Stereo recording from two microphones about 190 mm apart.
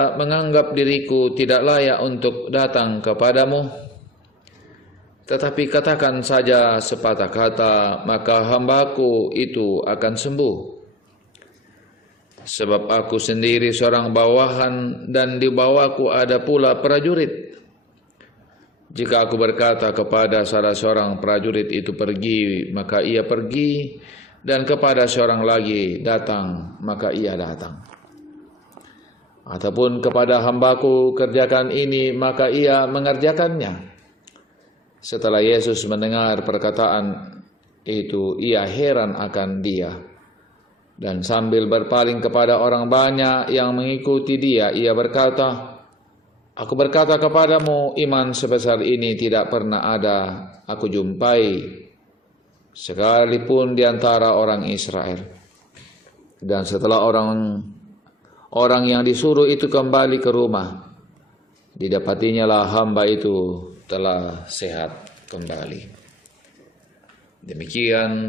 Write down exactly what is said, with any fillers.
menganggap diriku tidak layak untuk datang kepadamu. Tetapi katakan saja sepatah kata, maka hambaku itu akan sembuh. Sebab aku sendiri seorang bawahan, dan di bawahku ada pula prajurit. Jika aku berkata kepada salah seorang prajurit itu pergi, maka ia pergi, dan kepada seorang lagi datang, maka ia datang. Ataupun kepada hambaku kerjakan ini, maka ia mengerjakannya. Setelah Yesus mendengar perkataan itu, ia heran akan dia. Dan sambil berpaling kepada orang banyak yang mengikuti dia, ia berkata, aku berkata kepadamu, iman sebesar ini tidak pernah ada aku jumpai, sekalipun di antara orang Israel. Dan setelah orang orang yang disuruh itu kembali ke rumah, didapatinya lah hamba itu telah sehat kembali. Demikian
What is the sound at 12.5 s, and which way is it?
A man's voice, 40° left (ahead or behind).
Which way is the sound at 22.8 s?
35° left (ahead or behind).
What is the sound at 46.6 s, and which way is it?
A man's voice, 20° left (ahead or behind).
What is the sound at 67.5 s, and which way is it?
Speech, 40° left (ahead or behind).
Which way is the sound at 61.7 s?
20° left (ahead or behind).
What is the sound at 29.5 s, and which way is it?
A man's voice, 20° left (ahead or behind).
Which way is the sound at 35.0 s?
20° left (ahead or behind).